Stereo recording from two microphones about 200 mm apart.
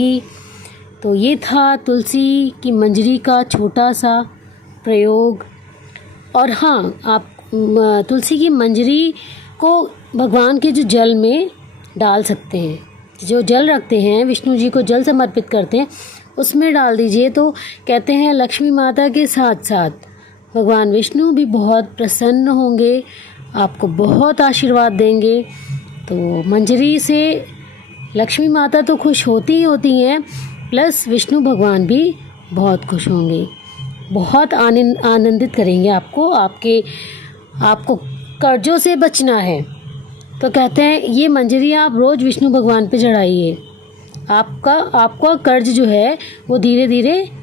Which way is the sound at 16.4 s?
70° left (ahead or behind).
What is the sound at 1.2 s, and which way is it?
Speech, 60° left (ahead or behind).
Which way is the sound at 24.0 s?
75° left (ahead or behind).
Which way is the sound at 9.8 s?
35° left (ahead or behind).